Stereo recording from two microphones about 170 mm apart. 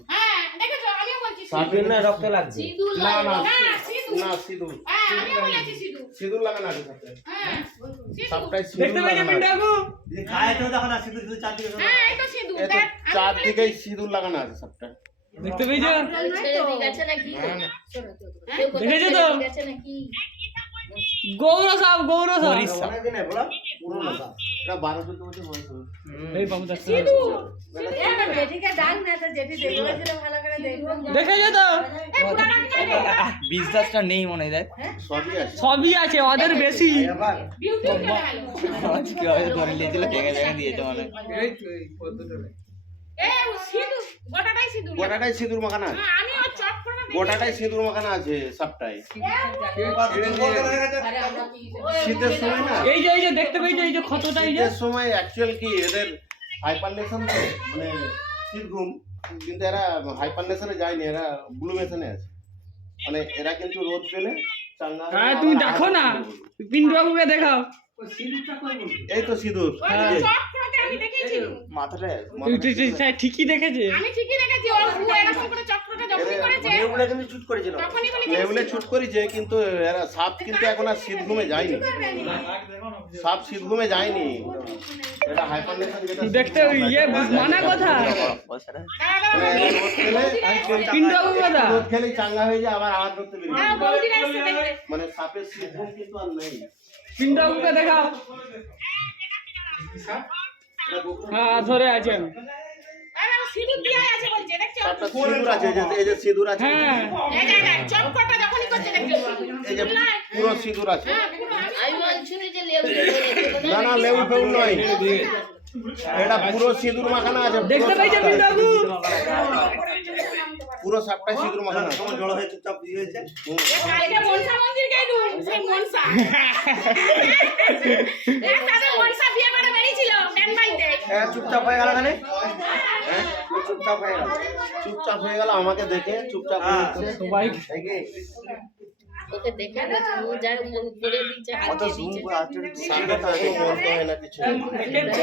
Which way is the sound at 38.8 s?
35° left (ahead or behind).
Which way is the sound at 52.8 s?
35° right (ahead or behind).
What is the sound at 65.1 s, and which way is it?
Speech, 50° right (ahead or behind).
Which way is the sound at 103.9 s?
80° left.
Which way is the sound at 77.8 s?
75° left (ahead or behind).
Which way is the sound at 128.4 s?
90° left.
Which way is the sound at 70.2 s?
60° left (ahead or behind).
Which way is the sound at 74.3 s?
65° left (ahead or behind).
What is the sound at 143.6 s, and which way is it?
A woman's voice, 80° left.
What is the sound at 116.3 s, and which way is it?
A man's voice, 15° left (ahead or behind).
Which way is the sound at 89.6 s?
60° left (ahead or behind).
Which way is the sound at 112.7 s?
75° left (ahead or behind).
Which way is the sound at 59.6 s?
20° right (ahead or behind).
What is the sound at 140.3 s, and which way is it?
Speech, 75° left (ahead or behind).